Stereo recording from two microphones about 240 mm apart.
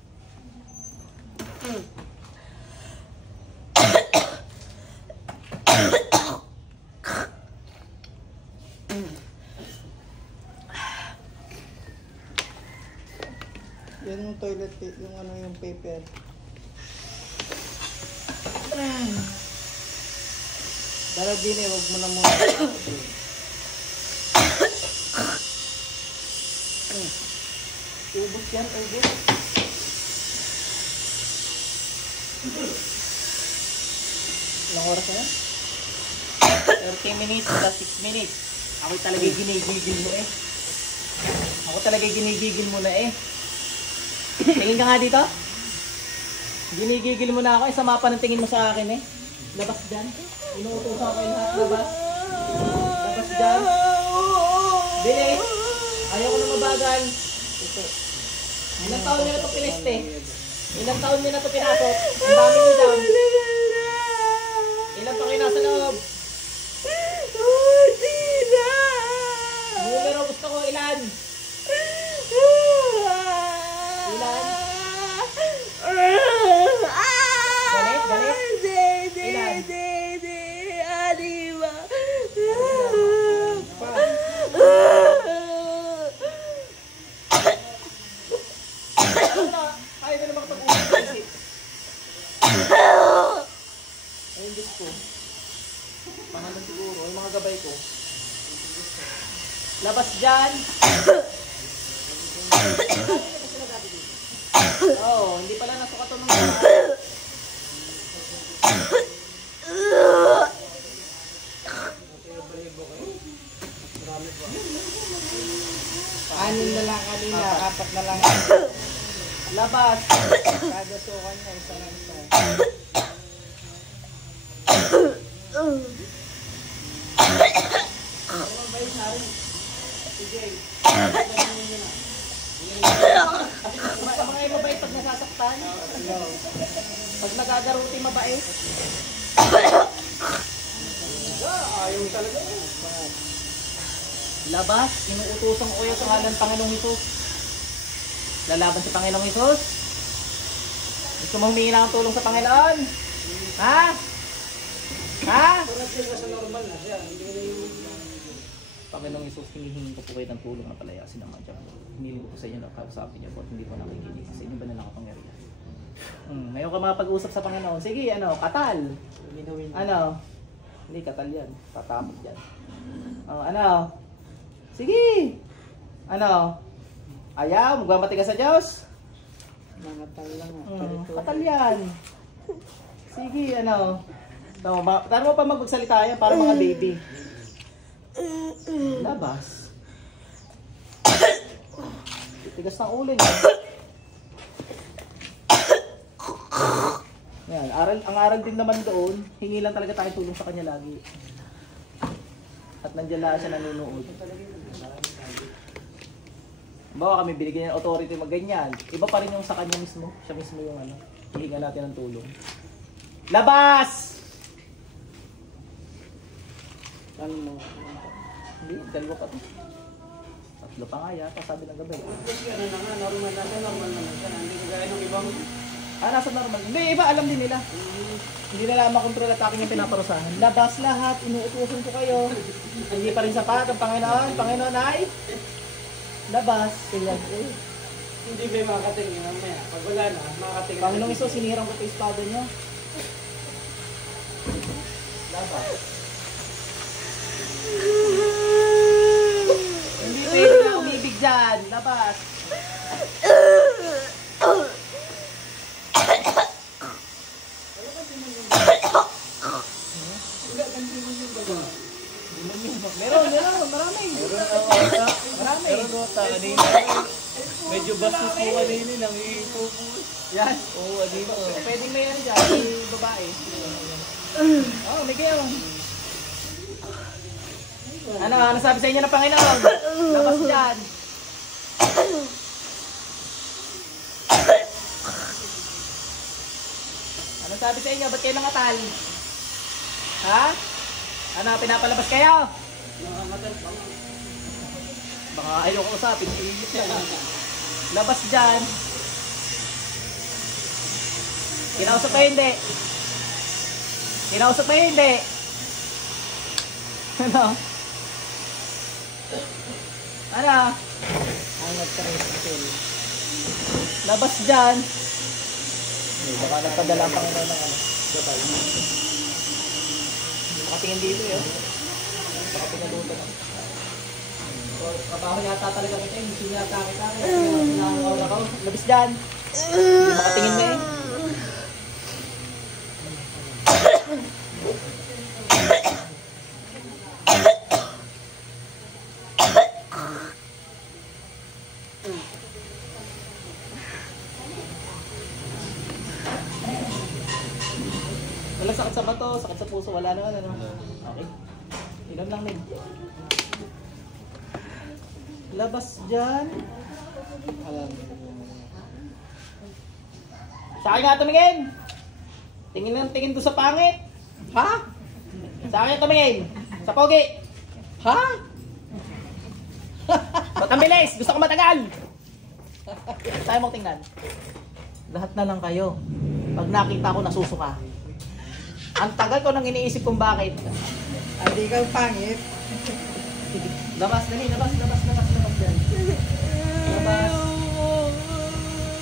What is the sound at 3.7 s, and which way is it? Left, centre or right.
Cough, centre.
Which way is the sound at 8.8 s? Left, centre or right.
Centre.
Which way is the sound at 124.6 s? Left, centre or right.
Centre.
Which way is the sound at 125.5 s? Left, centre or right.
Centre.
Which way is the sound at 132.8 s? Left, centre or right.
Centre.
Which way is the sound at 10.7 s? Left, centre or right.
Centre.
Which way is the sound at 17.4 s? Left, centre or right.
Centre.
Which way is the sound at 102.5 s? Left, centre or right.
Centre.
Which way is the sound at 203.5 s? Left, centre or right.
Centre.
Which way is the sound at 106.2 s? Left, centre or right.
Centre.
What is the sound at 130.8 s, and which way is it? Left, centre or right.
Cough, centre.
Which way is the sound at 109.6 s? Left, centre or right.
Centre.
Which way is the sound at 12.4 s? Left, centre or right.
Centre.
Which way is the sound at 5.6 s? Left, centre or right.
Centre.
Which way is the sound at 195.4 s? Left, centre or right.
Centre.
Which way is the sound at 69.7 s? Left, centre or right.
Centre.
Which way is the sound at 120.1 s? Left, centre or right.
Centre.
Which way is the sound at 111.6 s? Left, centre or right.
Centre.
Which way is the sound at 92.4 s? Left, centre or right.
Centre.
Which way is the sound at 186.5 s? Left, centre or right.
Centre.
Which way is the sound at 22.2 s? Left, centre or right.
Centre.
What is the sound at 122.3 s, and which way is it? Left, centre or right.
Cough, centre.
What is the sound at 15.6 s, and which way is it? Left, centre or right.
Speech, centre.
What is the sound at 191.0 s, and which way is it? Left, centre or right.
Cough, centre.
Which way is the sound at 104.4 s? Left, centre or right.
Centre.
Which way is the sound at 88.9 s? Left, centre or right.
Centre.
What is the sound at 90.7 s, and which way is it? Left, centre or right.
Cough, centre.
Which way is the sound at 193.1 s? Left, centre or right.
Centre.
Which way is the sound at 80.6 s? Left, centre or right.
Centre.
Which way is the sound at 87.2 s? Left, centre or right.
Centre.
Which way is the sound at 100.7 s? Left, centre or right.
Centre.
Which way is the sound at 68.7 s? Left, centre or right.
Centre.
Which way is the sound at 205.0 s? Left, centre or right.
Centre.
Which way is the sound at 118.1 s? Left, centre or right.
Centre.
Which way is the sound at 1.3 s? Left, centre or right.
Centre.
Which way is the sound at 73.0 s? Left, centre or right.
Centre.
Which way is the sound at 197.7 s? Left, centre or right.
Left.